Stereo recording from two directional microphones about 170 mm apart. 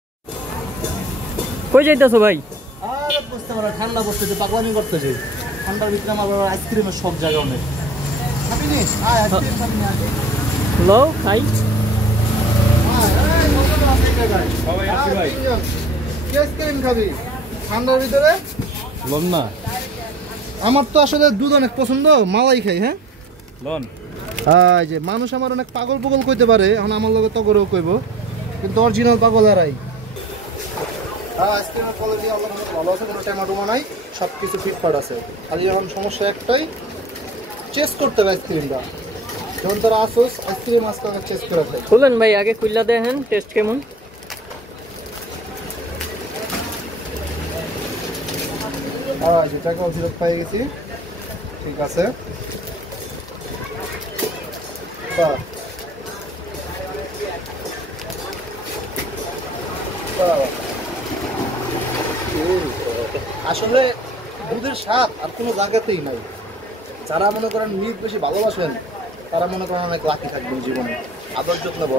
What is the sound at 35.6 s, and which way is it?
Speech, 35° right (ahead or behind).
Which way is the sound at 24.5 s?
90° right.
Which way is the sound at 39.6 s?
25° right (ahead or behind).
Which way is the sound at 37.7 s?
35° right (ahead or behind).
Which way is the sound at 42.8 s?
10° right (ahead or behind).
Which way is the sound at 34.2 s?
30° right (ahead or behind).